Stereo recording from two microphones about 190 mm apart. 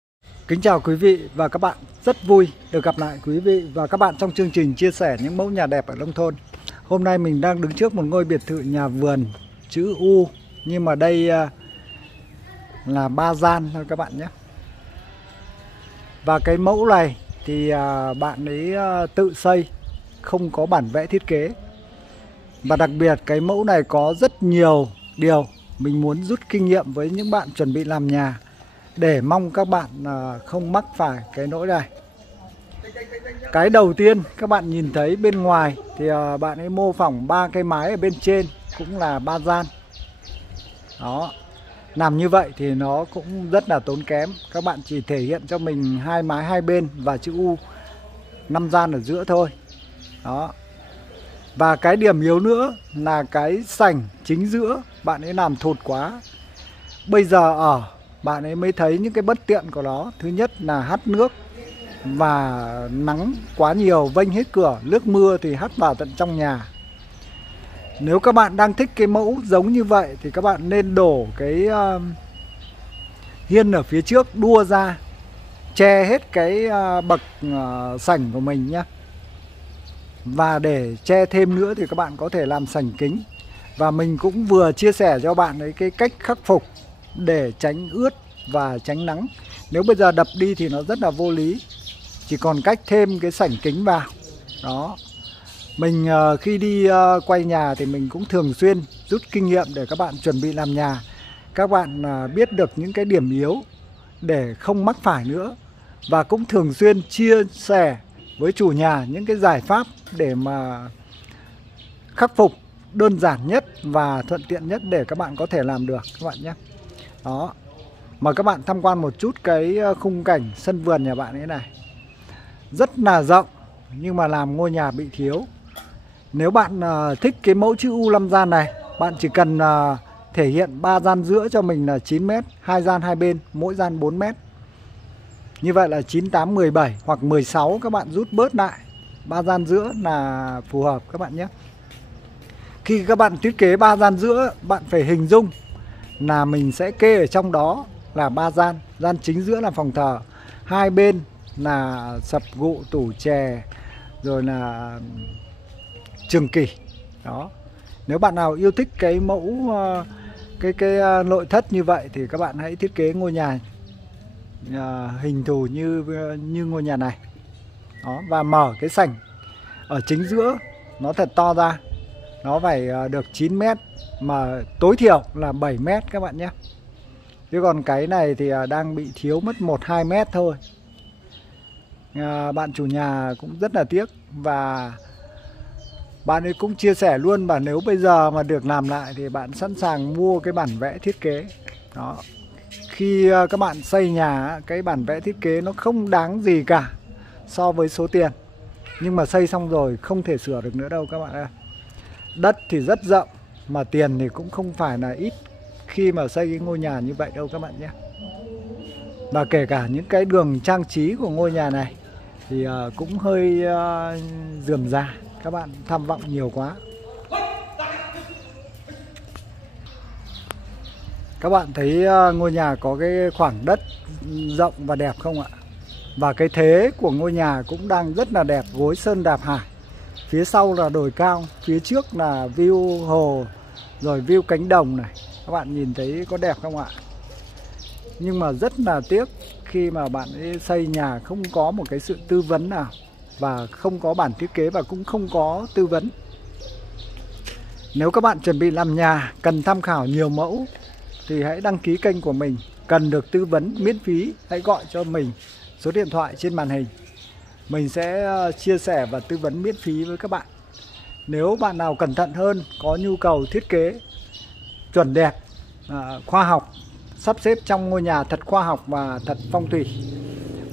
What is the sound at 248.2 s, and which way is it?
Speech, 5° right (ahead or behind).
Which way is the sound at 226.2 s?
10° right (ahead or behind).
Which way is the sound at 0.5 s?
5° right (ahead or behind).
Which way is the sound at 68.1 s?
Centre (ahead or behind).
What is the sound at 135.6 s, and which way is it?
Speech, centre (ahead or behind).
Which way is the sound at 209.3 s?
5° right (ahead or behind).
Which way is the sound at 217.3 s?
30° left (ahead or behind).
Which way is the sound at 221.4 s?
5° right (ahead or behind).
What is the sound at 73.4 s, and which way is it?
Speech, centre (ahead or behind).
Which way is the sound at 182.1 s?
5° right (ahead or behind).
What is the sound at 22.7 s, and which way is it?
A man's voice, centre (ahead or behind).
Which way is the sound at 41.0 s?
Centre (ahead or behind).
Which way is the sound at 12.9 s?
Centre (ahead or behind).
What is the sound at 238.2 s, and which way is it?
Speech, 10° right (ahead or behind).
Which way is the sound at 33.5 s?
10° right (ahead or behind).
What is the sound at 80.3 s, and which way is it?
Speech, centre (ahead or behind).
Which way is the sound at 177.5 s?
Centre (ahead or behind).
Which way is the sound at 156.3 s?
Centre (ahead or behind).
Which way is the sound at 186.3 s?
5° right (ahead or behind).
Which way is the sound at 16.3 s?
5° right (ahead or behind).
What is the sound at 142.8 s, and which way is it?
Speech, centre (ahead or behind).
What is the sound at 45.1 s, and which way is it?
Speech, 5° right (ahead or behind).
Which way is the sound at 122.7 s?
5° right (ahead or behind).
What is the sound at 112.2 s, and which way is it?
Speech, centre (ahead or behind).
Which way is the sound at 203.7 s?
5° right (ahead or behind).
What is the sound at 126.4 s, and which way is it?
Speech, 5° right (ahead or behind).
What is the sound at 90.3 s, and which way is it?
Speech, centre (ahead or behind).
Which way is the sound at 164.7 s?
Centre (ahead or behind).